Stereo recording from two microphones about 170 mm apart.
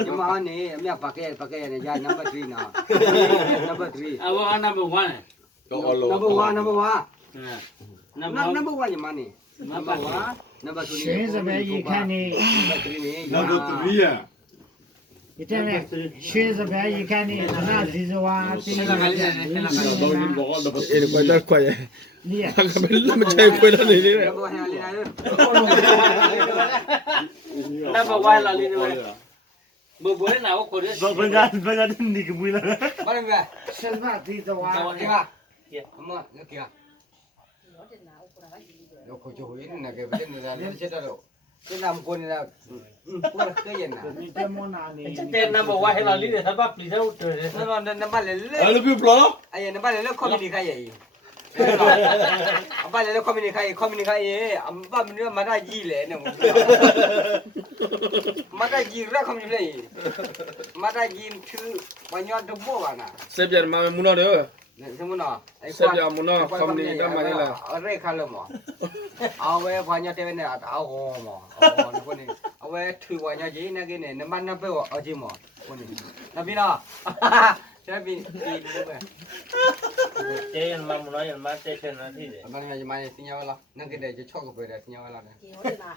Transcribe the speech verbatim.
એમાં ને અમે પકે પકે ને જા નંબર ત્રણ ના નંબર ત્રણ આ વો નંબર one તો ઓલો નંબર one નંબર one હા નંબર one માને number one number two 谁怎么一看你 number three 呀一天呢学什么一看你那几十万这个都你บอกว่าเออไปได้ค่อยเนี่ยมันไม่ใช่ค่อยแล้วนี่นี่แล้วบอกว่าเราเรียนเลยเมื่อบ่ได้หนาวคนเนี่ยบ่ได้บ่ได้นี่ก็บ่ได้บ่ได้什么几十万对吧什么那个เราคุยจะคุยนะแกไปเล่นอะไรเล่นเช็ดอะไรที่นำคนนี่นะพวกเคยเห็นนะจะเต้นนะบอกว่าให้เราลิ้นถ้าบ้าปลีเท่าเธอถ้าเราน้ำบ้านเลยเอะไรพี่ปลอไอ้น้ำบ้านเลยคอมมินิใครใหญ่บ้านเลยคอมมินิใครคอมมินิใครเอ๋บ้านมันเนี่ยมาได้ยี่เลยเนี่ยมาได้ยี่แรกคอมมินิเลยมาได้ยี่คือวันยอดดับเบิ้ลนะเซฟยันมาเป็นมุนเอาเด้อสมมุตินะไอ้เซฟยันมุนเอาคอมมินิได้มาเนี่ยแหละอะไรกันเลยมั้งเอาไว้พอเนี่ยเทวันเนี่ยเอาหัวมั้งเอาหัวคนนี้เอาไว้ถือวันเนี่ยจีน่ะกินเนี่ยน้ำมันน้ำเปรี้ยวเอาจีมั้งคนนี้น้ำพี่น้าใช่พี่พี่ดูไหมเจ๊ยันมามุนเอายันมาเจ๊เชิญนะที่เดียวมันยังจะมาสิญญาละนั่งกินเดี๋ยวจะช็อกกับไปเดี๋ยวสิญญาละเนี่ย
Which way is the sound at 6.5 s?
5° left (ahead or behind).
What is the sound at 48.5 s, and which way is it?
Speech, 80° left.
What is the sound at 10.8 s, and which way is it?
Speech, 55° right (ahead or behind).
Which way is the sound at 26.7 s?
25° left (ahead or behind).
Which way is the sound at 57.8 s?
75° right (ahead or behind).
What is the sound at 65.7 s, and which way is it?
Speech, 80° right.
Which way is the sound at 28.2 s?
5° right (ahead or behind).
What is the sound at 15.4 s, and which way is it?
Speech, 55° right (ahead or behind).